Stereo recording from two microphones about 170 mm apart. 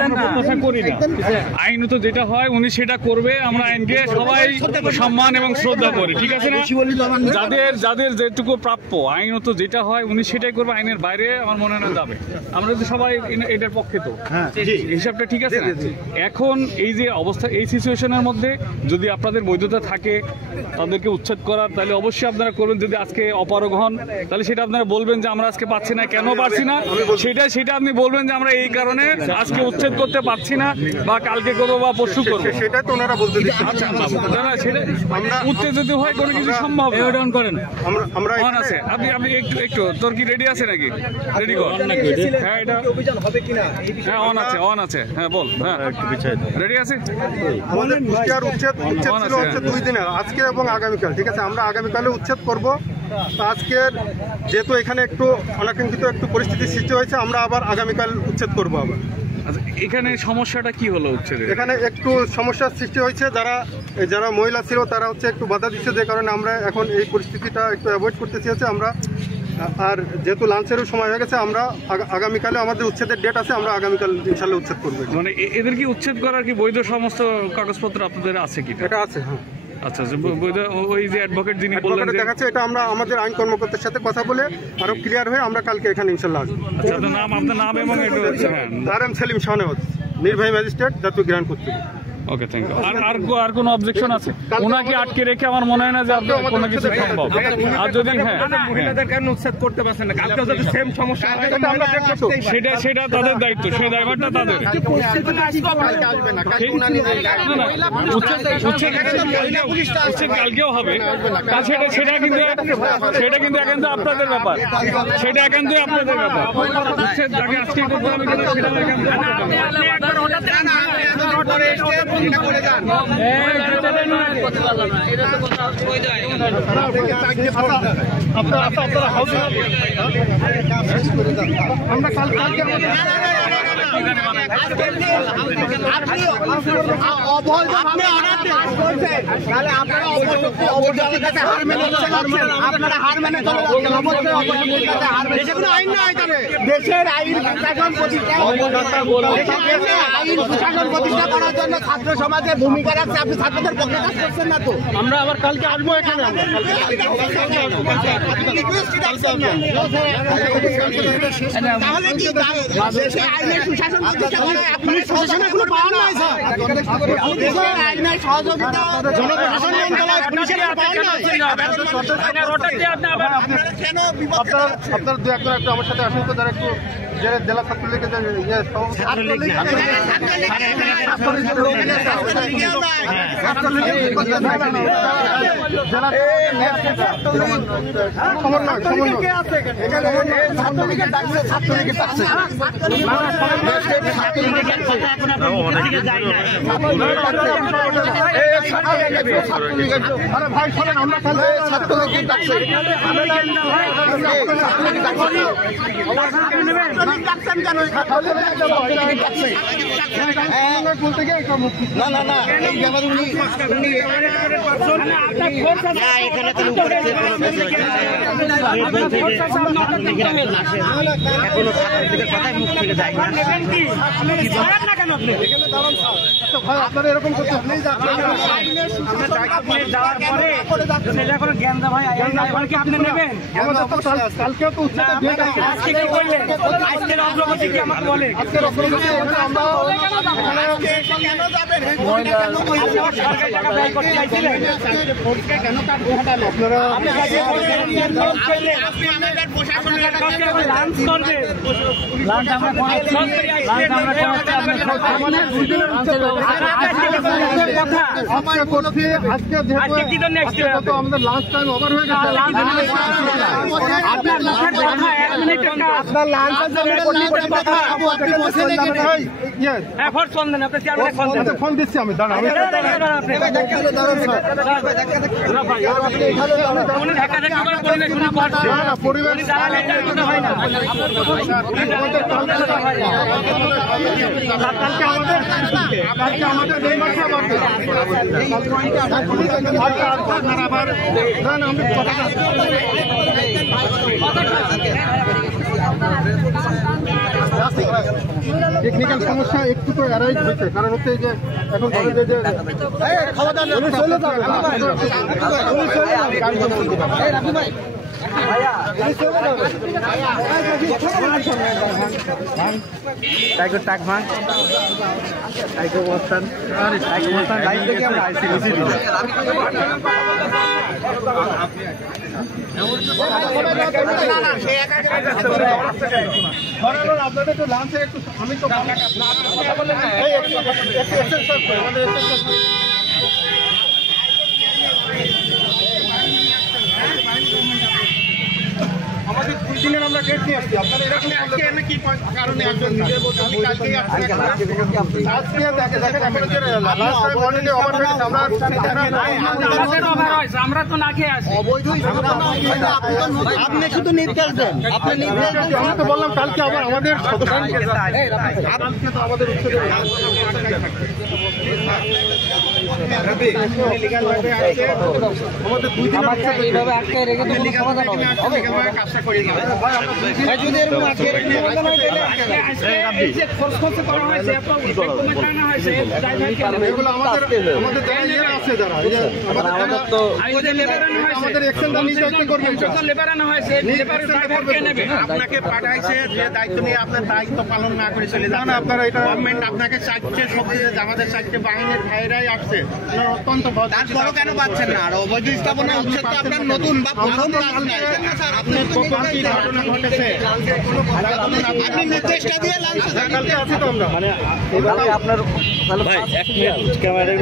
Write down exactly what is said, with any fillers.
আইনত যেটা হয় উনি সেটা করবে, আমরা আইনকে সবাই সম্মান এবং শ্রদ্ধা করি, ঠিক আছে না? যাদের যাদের যেটুকু প্রাপ্য আইনত যেটা হয় উনি সেটাই করবে, আইনের বাইরে আমার মনে হয় না যাবে। আমরা তো সবাই এটার পক্ষে, তো হিসাবটা ঠিক আছে না? এখন এই যে অবস্থা, এই সিচুয়েশনের মধ্যে যদি আপনাদের বৈধতা থাকে তাদেরকে উচ্ছেদ করার, তাহলে অবশ্যই আপনারা করবেন। যদি আজকে অপারগ হন তাহলে সেটা আপনারা বলবেন যে আমরা আজকে পাচ্ছি না, কেন পারছি না সেটা সেটা আপনি বলবেন যে আমরা এই কারণে আজকে উচ্ছেদ করতে পারছি না, বা কালকে করবো বা পরশু করবো, সেটা তো ওনারা বলতে দিচ্ছেন। আচ্ছা, সেটা উত্তেজিত হয় কোনো কিছু সম্ভব করেন। আমরা আছে আপনি আপনি একটু একটু তোর কি রেডি আছে নাকি? রেডি কর। হ্যাঁ, এটা অভিযান হবে কিনা? হ্যাঁ, অন আছে, অন আছে। হ্যাঁ, বল। হ্যাঁ, রেডি আছে। আমাদের কুষ্টিয়ার উচ্ছেদ উচ্ছেদ ছিল হচ্ছে দুই দিনের, আজকে এবং আগামীকাল, ঠিক আছে? আমরা আগামীকালে উচ্ছেদ করব। আজকের যেহেতু এখানে একটু অনাকাঙ্ক্ষিত একটু পরিস্থিতির সৃষ্টি হয়েছে, আমরা আবার আগামীকাল উচ্ছেদ করব আবার। আচ্ছা, এখানে সমস্যাটা কি হলো? উচ্ছেদে এখানে একটু সমস্যার সৃষ্টি হয়েছে, যারা যারা মহিলা ছিল তারা হচ্ছে একটু বাধা দিচ্ছে, যে কারণে আমরা এখন এই পরিস্থিতিটা একটু অ্যাভয়েড করতে চেয়েছি আমরা। আর যেহেতু লাঞ্চেরও সময় হয়ে গেছে, আমরা আগামীকালে আমাদের উচ্ছেদের ডেট আছে, আমরা আগামীকাল ইনশাল্লাহ উচ্ছেদ করবো। মানে এদের কি উচ্ছেদ করার কি বৈধ সমস্ত কাগজপত্র আপনাদের আছে কি? এটা আছে, হ্যাঁ। আচ্ছা, ওই যে অ্যাডভোকেট যিনি বললেন দেখাচ্ছে, এটা আমরা আমাদের আইন কর্মকর্তার সাথে কথা বলে আরো ক্লিয়ার হয়ে আমরা কালকে এখানে ইনশাল্লাহ আসবো। আচ্ছা, আপনার নাম আপনার নাম এবং আর এম সেলিম শাহনেওয়াজ, নির্বাহী ম্যাজিস্ট্রেট, জাতীয় গ্রহণ কর্তৃপক্ষ। ওকে, থ্যাংক ইউ। আর আর আর কোনো অবজেকশন আছে? ওনাকে আটকে রেখে আমার মনে হয় না যে আপনার কোনো কিছু সম্ভব। আর যদি হ্যাঁ মহিলাদের কেন উচ্ছেদ করতে পারছেন না, কালকে যদি সেম সমস্যা হয় তাহলে আমরা দেখব, সেটা সেটা তাদের দায়িত্ব, সেই দায়ভারটা তাদের। উচ্ছেদ কালকেও হবে, সেটা সেটা কিন্তু সেটা কিন্তু একান্ত আপনাদের ব্যাপার, সেটা একান্তই আপনাদের ব্যাপার। উচ্ছেদ যাকে আজকে করতে হবে সেটা একান্ত দেশের আইন প্রশাসন প্রতিষ্ঠা করার জন্য ছাত্র সমাজের ভূমিকা রাখছে, আপনি ছাত্রদের পক্ষে কাজ করছেন না। তো আমরা আবার কালকে আসবো এখানে, তাহলে কি দেশের আইনের সুশাসন প্রতিষ্ঠা করা আপনাদের প্রশাসনের কোনো পাওয়ার নাই স্যার? দেশের আইনের সহযোগিতা জনপ্রশাসন মন্ত্রণালয় পুলিশের পাওয়ার নাই। আপনারা কেন বিপদ? আপনারা দু একজন একটু আমার সাথে আসুন তো, যারা একটু জেলা ছাত্রলীগের ভাই শোনেন, আমরা ছাত্রলীগের ডাকছে কেন? না না না এই ব্যাপারে উনি উনি এখানে তো এখনো কথাই মুখ থেকে যায় না আপনারা এরকম করতে যাওয়ার পরে এখন জ্ঞানদা ভাই কি আপনি নেবেন? কালকেও তো আজকে কি করলেন? আজকের অগ্রগতি কি আমাকে বলে? আজকের অগ্রগতি আমরা কেন যাবেন? সরকারি টাকা ব্যয় করতে চাইছিলেন কেন কাটবো হঠাৎ আপনারা আপনি আমাদের প্রশাসনের লাঞ্চ করবে লাঞ্চ আমরা লাঞ্চ আমরা আমাদের দুজনের কথা আজকে করতে আজকে আজকে কি জন্য এক্সট্রা তো আমাদের লাঞ্চ টাইম ওভার হয়ে গেছে আপনার মুখের কথা এক মিনিট আপনার লাঞ্চ টাইমের কথা আপনি বসে দেখেন ভাই ইয়েস এফোর্ট ফোন দেন আপনি চেয়ারম্যান ফোন দেন ফোন দিচ্ছি আমি দাঁড়ান আপনি দেখেন দাঁড়ান স্যার ভাই আপনি এখানে উনি ঢাকা থেকে করে বললে শুনে করছে না না পরিবেশ দাঁড়ালে এটা হয় না আমাদের কালকে হয় না কালকে আমাদের কালকে আমাদের দুই মাস বাকি কালকে পয়েন্টে আপনারা পুলিশ আপনারা আবার না না আমি কথা টেকনিক্যাল সমস্যা একটু তো এরাই হয়েছে কারণ হচ্ছে যে এখন যে টাইগার টাক ভাঙ টাইগার অবস্থান টাইগার অবস্থান লাইভ থেকে আমরা আইসি লিসি দিলাম আপনাদের তো লাঞ্চে একটু আমি তো আমাদের দুই দিনের আমরা ডেট নিয়ে আসছি আপনারা এরকম আজকে আমি কি কারণে একজন নিজে বলতে আমি কালকেই আসছি আজকে দেখেন দেখেন আপনাদের লাস্ট টাইম মর্নিংয়ে ওভার হয়ে গেছে আমরা আমাদের ওভার হইছে আমরা তো না খেয়ে আসি অবৈধ আপনি শুধু নির্দেশ দেন আপনি নির্দেশ দেন আমি তো বললাম কালকে আবার আমাদের সদস্যকে কালকে তো আমাদের উচ্চ আমাদের দুই দিন এইভাবে আটকে রেখে দিলে সমাধান হবে হবে কাজটা করে দিলাম ভাই যদি এর আটকে রেখে সমাধান হয় তাহলে এই যে ফোর্স করতে করা হয়েছে এত কোনো কারণ হয়েছে ড্রাইভারকে এগুলো আমাদের আমাদের যারা ইয়ে আছে যারা আমাদের তো ওদের লেবার আনা হয়েছে আমাদের অ্যাকশন নিতে কি করবেন যখন লেবার আনা হয়েছে লেবার ড্রাইভারকে নেবে আপনাকে পাঠাইছে যে দায়িত্ব নিয়ে আপনার দায়িত্ব পালন না করে চলে যান না আপনারা এটা গভর্নমেন্ট আপনাকে চারটে শক্তি আমাদের চারটে বাহিনীর ভাইরাই আসছে আপনারা অত্যন্ত তারপরও কেন পাচ্ছেন না আর অবৈধ স্থাপনা হচ্ছে তো আপনার নতুন বা প্রথম স্যার আপনি কি ঘটনা ঘটেছে আপনি নির্দেশটা দিয়ে লাঞ্চ কালকে আসি তো আমরা মানে আপনার ভাই এক মিনিট ক্যামেরা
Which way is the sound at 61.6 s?
5° left (ahead or behind).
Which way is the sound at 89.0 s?
5° left (ahead or behind).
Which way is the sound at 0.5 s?
55° right (ahead or behind).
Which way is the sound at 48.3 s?
15° left (ahead or behind).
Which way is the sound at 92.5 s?
45° right (ahead or behind).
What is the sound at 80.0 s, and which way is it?
A man's voice, 50° right (ahead or behind).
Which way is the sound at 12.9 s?
55° right (ahead or behind).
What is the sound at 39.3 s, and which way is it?
Speech, 40° right (ahead or behind).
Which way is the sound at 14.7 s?
45° right (ahead or behind).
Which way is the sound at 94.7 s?
15° right (ahead or behind).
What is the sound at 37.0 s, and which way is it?
A man's voice, 20° left (ahead or behind).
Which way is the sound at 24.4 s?
40° right (ahead or behind).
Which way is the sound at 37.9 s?
10° left (ahead or behind).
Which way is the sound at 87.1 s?
45° right (ahead or behind).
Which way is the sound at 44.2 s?
45° right (ahead or behind).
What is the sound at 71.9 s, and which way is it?
A man's voice, 5° left (ahead or behind).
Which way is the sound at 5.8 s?
50° right (ahead or behind).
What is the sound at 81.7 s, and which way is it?
A man's voice, 10° left (ahead or behind).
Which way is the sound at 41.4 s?
30° left (ahead or behind).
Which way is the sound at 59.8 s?
55° right (ahead or behind).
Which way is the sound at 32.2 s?
5° left (ahead or behind).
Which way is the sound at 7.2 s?
35° right (ahead or behind).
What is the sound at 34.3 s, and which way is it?
Speech, 30° right (ahead or behind).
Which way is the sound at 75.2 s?
50° right (ahead or behind).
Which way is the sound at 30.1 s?
5° right (ahead or behind).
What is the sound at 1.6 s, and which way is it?
Speech, 80° right.